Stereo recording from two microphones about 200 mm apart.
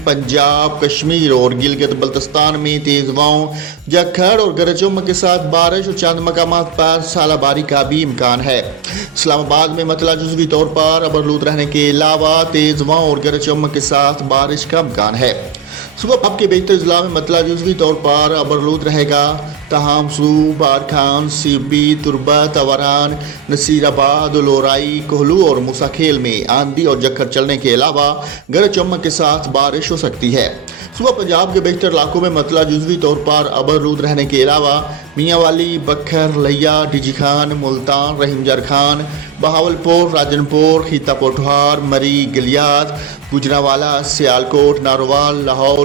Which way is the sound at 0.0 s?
50° right (ahead or behind).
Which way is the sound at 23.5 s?
45° right (ahead or behind).